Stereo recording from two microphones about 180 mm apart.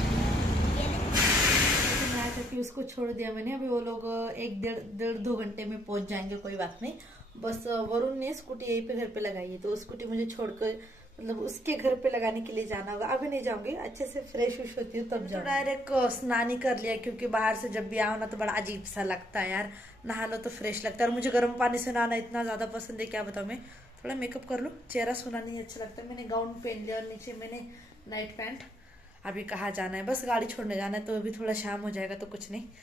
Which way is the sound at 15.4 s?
5° right (ahead or behind).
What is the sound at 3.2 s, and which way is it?
A woman's voice, 10° right (ahead or behind).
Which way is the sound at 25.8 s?
25° left (ahead or behind).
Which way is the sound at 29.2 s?
5° right (ahead or behind).